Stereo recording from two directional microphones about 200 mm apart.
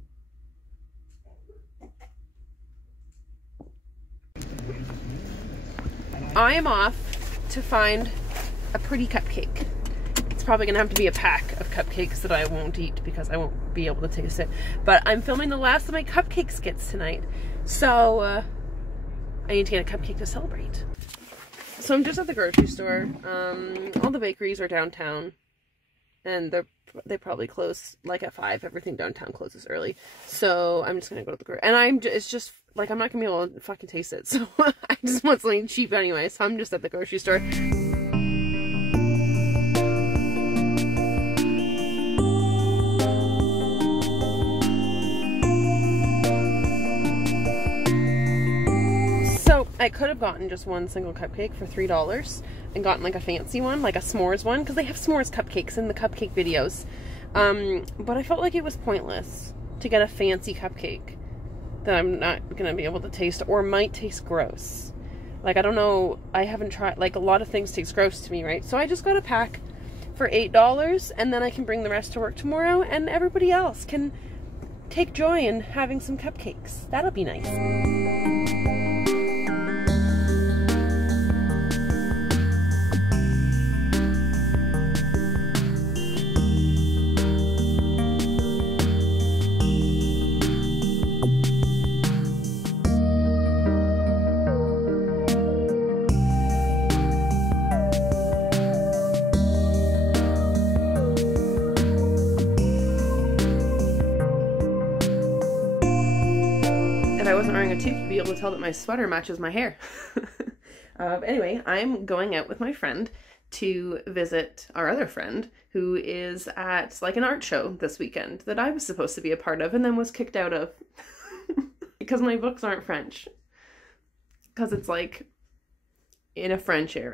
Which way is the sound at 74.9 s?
5° right (ahead or behind).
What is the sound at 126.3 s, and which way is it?
Music, centre (ahead or behind).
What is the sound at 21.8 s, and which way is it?
Speech, 15° right (ahead or behind).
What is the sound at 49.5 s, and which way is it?
Speech, 5° right (ahead or behind).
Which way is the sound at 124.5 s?
Centre (ahead or behind).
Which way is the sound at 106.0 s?
Centre (ahead or behind).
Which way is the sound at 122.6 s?
Centre (ahead or behind).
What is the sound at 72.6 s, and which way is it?
Speech, 5° left (ahead or behind).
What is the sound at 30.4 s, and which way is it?
Speech, 20° right (ahead or behind).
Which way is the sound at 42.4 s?
Centre (ahead or behind).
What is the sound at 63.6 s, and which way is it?
Speech, 5° right (ahead or behind).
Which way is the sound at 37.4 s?
Centre (ahead or behind).